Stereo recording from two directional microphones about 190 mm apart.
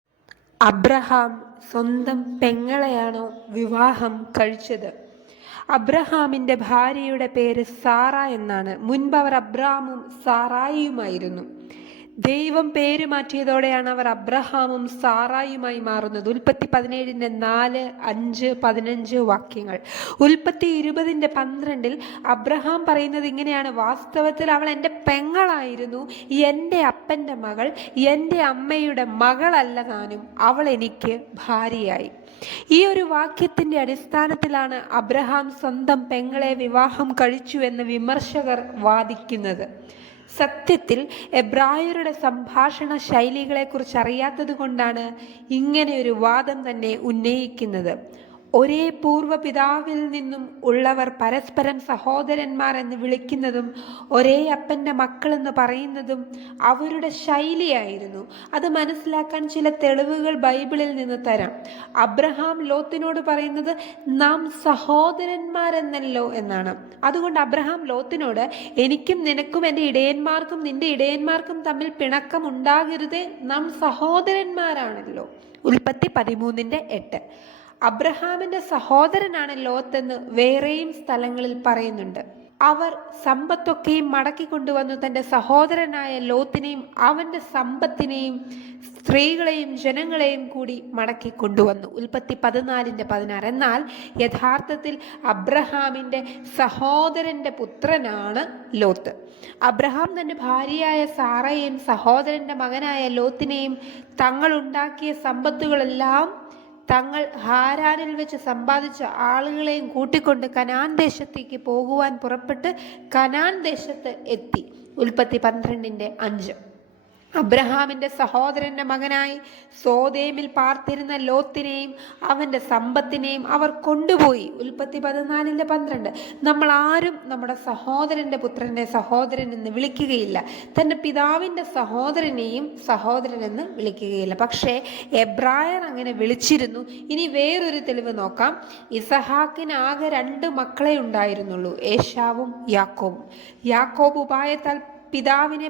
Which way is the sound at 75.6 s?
50° right (ahead or behind).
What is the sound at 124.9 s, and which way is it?
A woman's voice, 30° right (ahead or behind).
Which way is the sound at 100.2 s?
35° right (ahead or behind).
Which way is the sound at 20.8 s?
35° right (ahead or behind).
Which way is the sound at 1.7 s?
40° right (ahead or behind).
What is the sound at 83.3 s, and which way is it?
A woman's voice, 35° right (ahead or behind).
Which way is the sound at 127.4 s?
30° right (ahead or behind).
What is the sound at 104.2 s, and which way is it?
A woman's voice, 40° right (ahead or behind).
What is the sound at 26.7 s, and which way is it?
A woman's voice, 45° right (ahead or behind).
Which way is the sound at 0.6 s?
60° right (ahead or behind).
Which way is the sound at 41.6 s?
45° right (ahead or behind).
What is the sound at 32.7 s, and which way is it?
A woman's voice, 55° right (ahead or behind).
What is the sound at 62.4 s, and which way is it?
A woman's voice, 25° right (ahead or behind).